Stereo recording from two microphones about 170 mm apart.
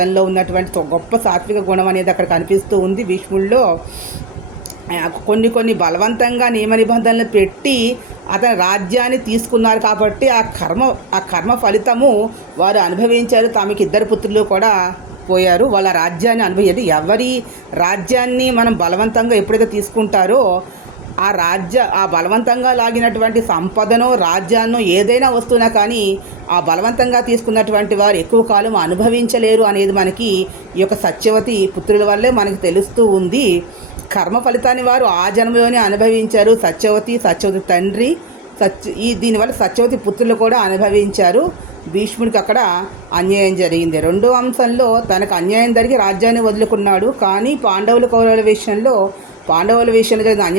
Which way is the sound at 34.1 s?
60° right (ahead or behind).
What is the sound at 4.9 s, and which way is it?
Speech, 55° right (ahead or behind).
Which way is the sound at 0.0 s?
55° right (ahead or behind).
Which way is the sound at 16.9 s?
55° right (ahead or behind).